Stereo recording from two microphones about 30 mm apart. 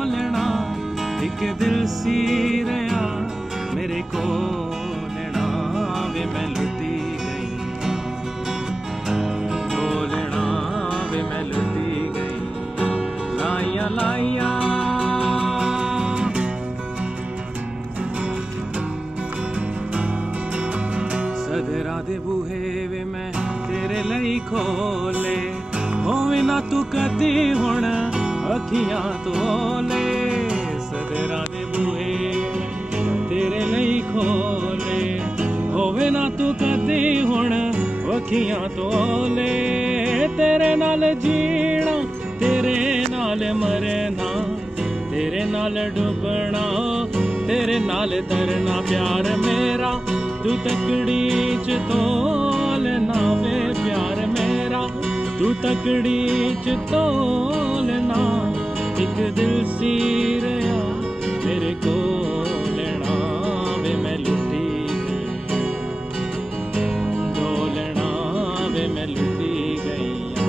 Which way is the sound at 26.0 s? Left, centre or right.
Centre.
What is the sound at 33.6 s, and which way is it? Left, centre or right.
Music, right.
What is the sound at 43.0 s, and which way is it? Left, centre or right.
Music, centre.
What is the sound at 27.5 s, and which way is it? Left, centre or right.
Music, right.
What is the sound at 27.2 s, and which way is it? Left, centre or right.
Music, centre.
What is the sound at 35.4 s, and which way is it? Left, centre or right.
Music, right.